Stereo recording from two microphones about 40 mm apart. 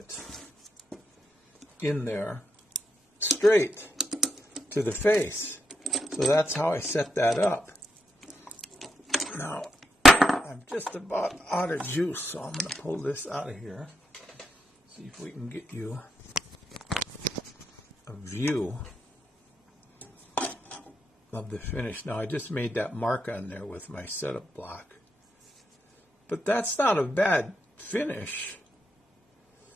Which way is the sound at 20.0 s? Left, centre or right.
Left.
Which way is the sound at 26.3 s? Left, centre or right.
Left.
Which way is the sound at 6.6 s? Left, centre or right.
Left.